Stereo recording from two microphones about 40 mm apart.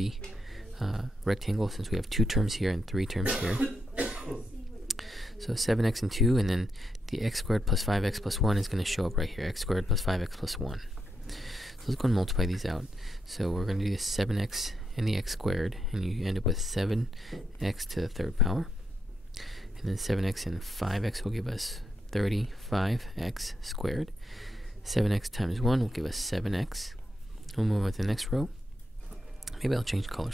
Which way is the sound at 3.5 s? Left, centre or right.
Right.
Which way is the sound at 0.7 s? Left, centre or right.
Centre.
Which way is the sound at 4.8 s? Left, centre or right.
Centre.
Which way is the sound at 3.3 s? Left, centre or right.
Centre.